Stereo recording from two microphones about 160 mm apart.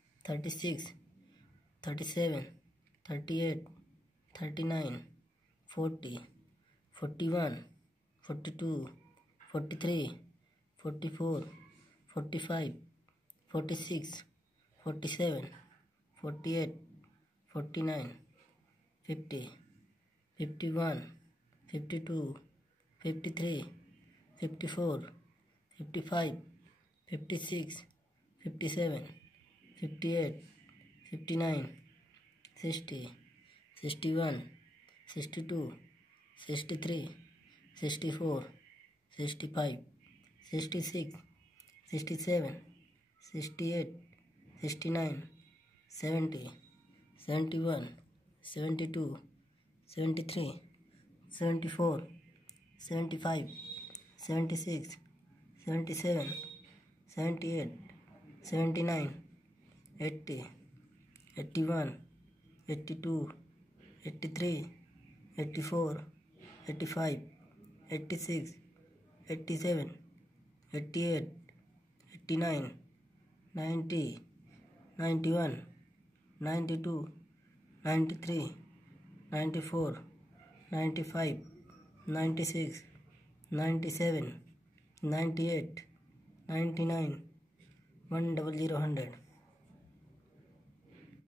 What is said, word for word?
thirty-six, thirty-seven, thirty-eight, thirty-nine, forty, forty-one, forty-two, forty-three, forty-four, forty-five, forty-six, forty-seven, forty-eight, forty-nine, fifty, fifty-one, fifty-two, fifty-three, fifty-four, fifty-five, fifty-six, fifty-seven, fifty-eight, fifty-nine, sixty, sixty-one, sixty-two, sixty-three, sixty-four, sixty-five, sixty-six, sixty-seven, sixty-eight, sixty-nine, seventy, seventy-one, seventy-two, seventy-three, seventy-four, seventy-five, seventy-six, seventy-seven, seventy-eight, seventy-nine, eighty, eighty-one, eighty-two, eighty-three, eighty-four, eighty-five, eighty-six, eighty-seven, eighty-eight, eighty-nine, ninety, ninety-one, ninety-two, ninety-three, ninety-four, ninety-five, ninety-six, ninety-seven, ninety-eight, ninety-nine, one hundred.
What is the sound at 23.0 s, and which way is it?
Speech, 30° left (ahead or behind).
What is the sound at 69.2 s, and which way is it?
A man's voice, 20° left (ahead or behind).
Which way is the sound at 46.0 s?
20° left (ahead or behind).